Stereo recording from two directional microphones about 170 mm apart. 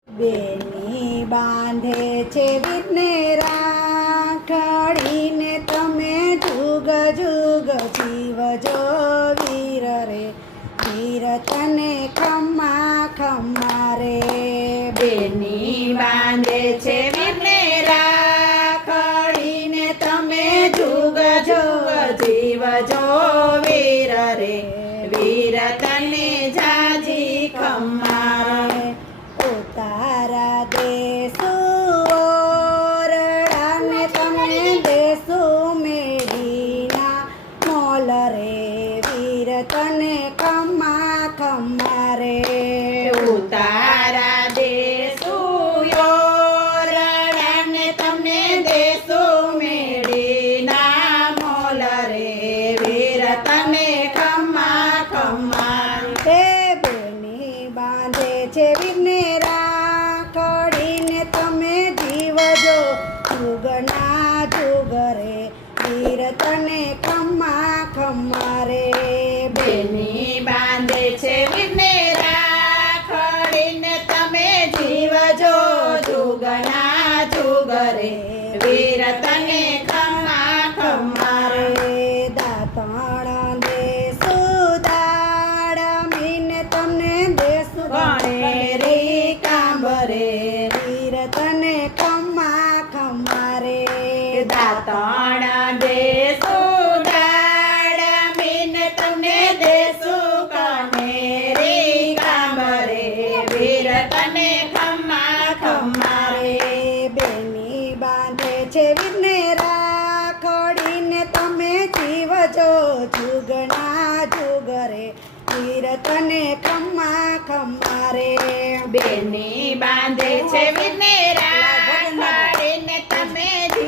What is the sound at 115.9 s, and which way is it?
Clapping, 40° left (ahead or behind).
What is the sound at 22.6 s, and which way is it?
Carnatic music, 15° left (ahead or behind).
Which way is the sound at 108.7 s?
40° left (ahead or behind).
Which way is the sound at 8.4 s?
40° left (ahead or behind).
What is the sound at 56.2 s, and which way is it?
Clapping, 40° left (ahead or behind).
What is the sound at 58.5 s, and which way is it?
Child singing, 40° left (ahead or behind).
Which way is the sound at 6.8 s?
35° left (ahead or behind).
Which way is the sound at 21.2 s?
15° left (ahead or behind).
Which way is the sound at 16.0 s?
15° left (ahead or behind).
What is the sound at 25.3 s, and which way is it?
Hands, 10° left (ahead or behind).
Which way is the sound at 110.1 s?
40° left (ahead or behind).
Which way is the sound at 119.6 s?
10° left (ahead or behind).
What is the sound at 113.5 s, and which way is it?
Clapping, 40° left (ahead or behind).